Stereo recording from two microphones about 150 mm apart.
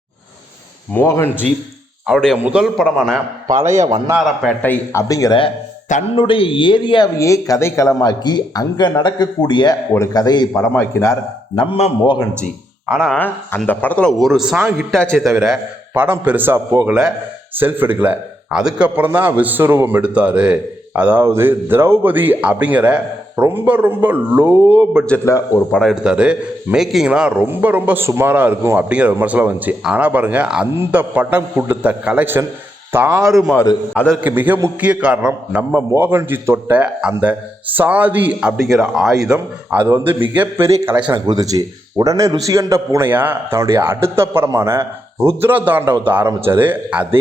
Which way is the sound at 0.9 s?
15° left (ahead or behind).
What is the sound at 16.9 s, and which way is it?
A man's voice, 5° right (ahead or behind).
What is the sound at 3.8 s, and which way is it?
A man's voice, 30° right (ahead or behind).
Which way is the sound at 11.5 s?
35° left (ahead or behind).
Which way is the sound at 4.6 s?
15° left (ahead or behind).